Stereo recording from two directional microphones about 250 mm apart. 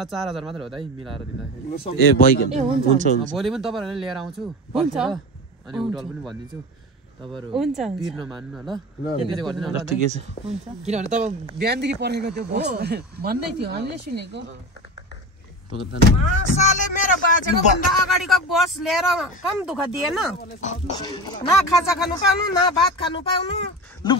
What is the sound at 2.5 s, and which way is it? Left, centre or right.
Speech, right.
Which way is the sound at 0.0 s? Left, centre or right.
Centre.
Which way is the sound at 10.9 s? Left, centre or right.
Right.